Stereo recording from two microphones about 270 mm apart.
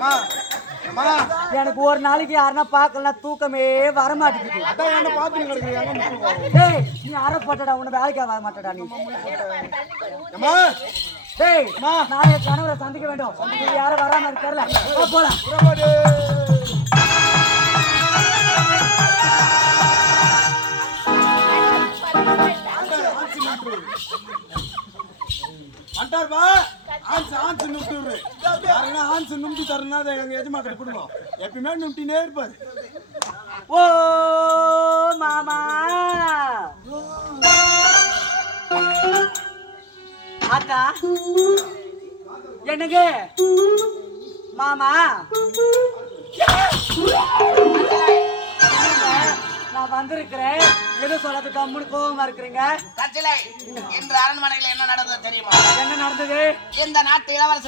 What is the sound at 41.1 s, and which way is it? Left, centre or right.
Speech, centre.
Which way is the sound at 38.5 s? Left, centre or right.
Centre.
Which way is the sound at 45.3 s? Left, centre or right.
Centre.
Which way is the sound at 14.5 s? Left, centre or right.
Centre.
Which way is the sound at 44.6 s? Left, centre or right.
Centre.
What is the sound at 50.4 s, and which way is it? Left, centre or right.
A man's voice, centre.